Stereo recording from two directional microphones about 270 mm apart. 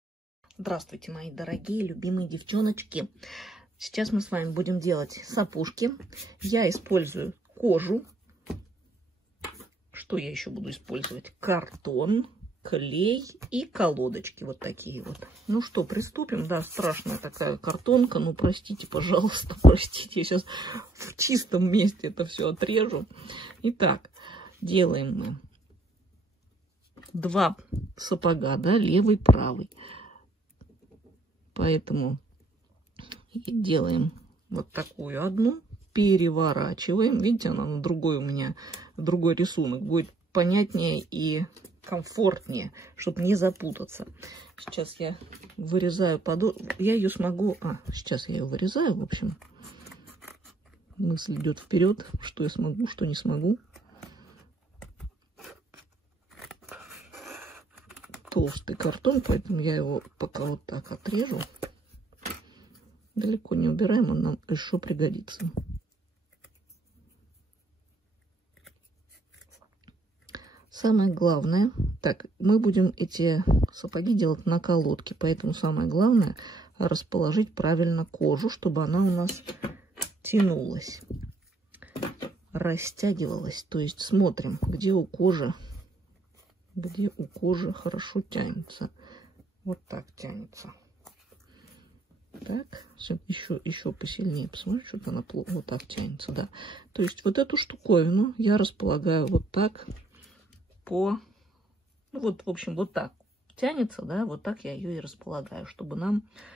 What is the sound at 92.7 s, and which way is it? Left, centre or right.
Speech, centre.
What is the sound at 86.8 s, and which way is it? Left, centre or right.
Speech, centre.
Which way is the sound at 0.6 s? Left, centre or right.
Centre.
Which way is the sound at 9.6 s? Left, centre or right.
Centre.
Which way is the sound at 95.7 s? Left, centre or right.
Centre.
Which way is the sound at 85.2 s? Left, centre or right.
Centre.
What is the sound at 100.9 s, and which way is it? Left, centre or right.
Speech, centre.